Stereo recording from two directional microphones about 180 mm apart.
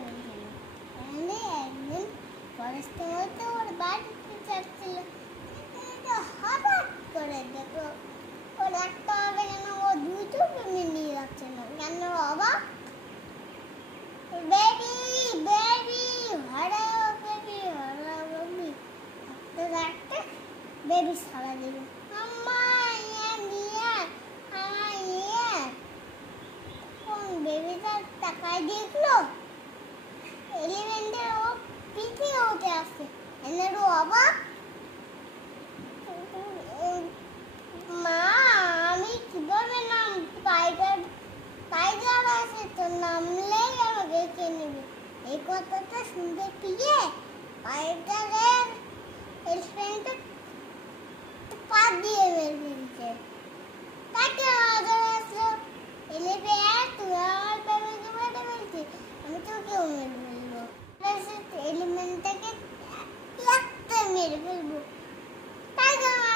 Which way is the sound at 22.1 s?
30° left (ahead or behind).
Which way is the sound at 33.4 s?
30° left (ahead or behind).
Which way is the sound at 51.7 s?
25° left (ahead or behind).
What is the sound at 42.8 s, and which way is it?
Child singing, 30° left (ahead or behind).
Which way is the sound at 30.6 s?
30° left (ahead or behind).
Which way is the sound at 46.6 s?
30° left (ahead or behind).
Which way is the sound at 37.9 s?
30° left (ahead or behind).